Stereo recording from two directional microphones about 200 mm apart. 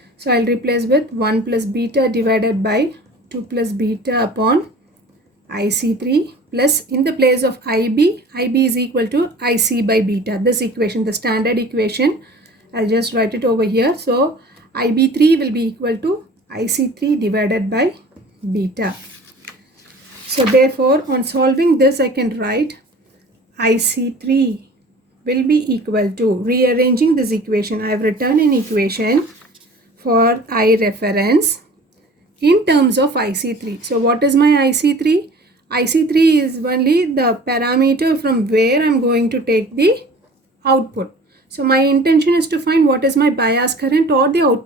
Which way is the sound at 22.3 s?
55° right (ahead or behind).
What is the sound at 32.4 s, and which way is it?
A woman's voice, 55° right (ahead or behind).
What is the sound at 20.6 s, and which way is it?
A woman's voice, 50° right (ahead or behind).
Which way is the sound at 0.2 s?
55° right (ahead or behind).